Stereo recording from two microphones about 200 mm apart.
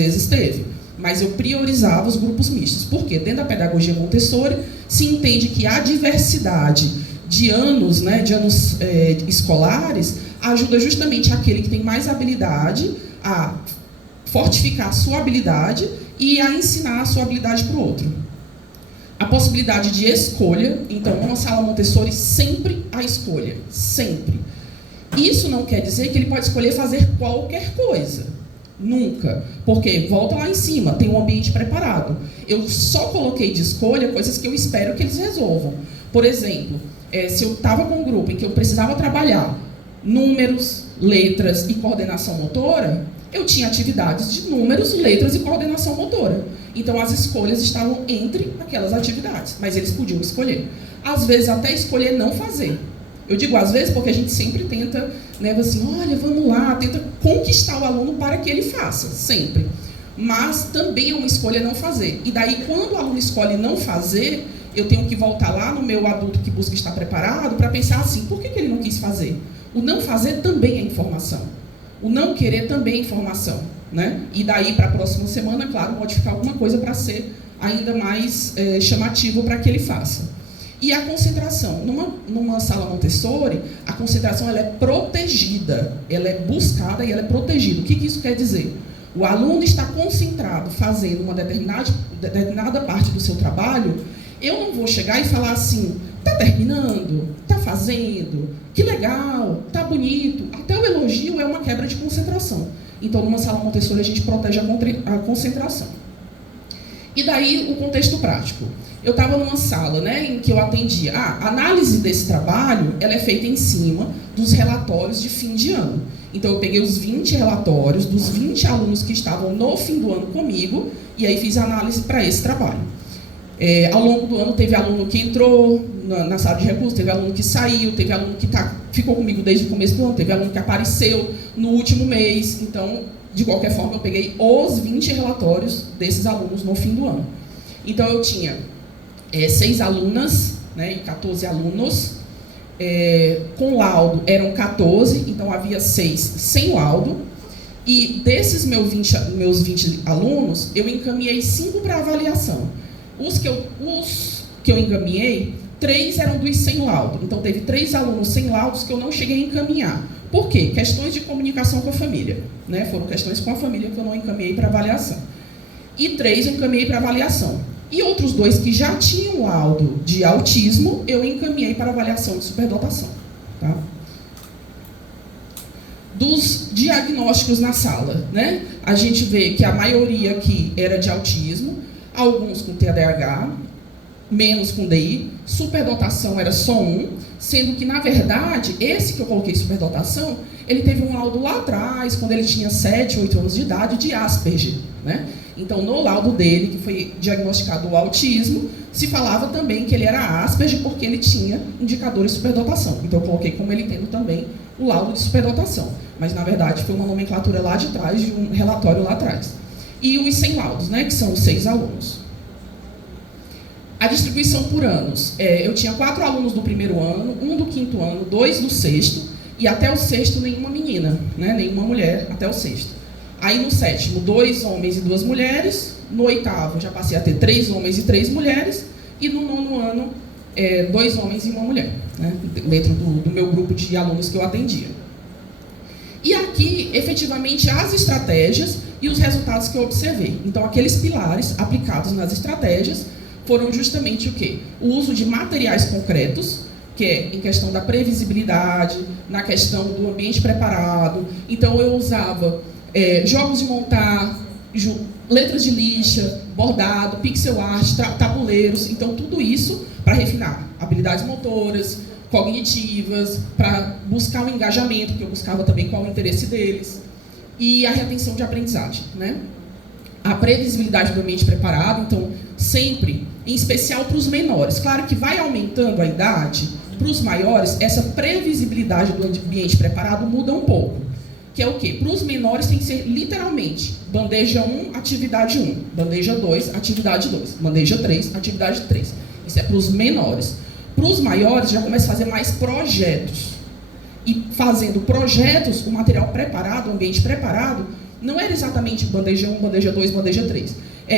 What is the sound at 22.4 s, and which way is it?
A woman's voice, 55° right (ahead or behind).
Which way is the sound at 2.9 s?
55° right (ahead or behind).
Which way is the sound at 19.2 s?
55° right (ahead or behind).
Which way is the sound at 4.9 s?
55° right (ahead or behind).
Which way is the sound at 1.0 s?
55° right (ahead or behind).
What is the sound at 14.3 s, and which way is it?
A woman's voice, 55° right (ahead or behind).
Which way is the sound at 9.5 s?
55° right (ahead or behind).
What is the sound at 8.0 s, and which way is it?
A woman's voice, 55° right (ahead or behind).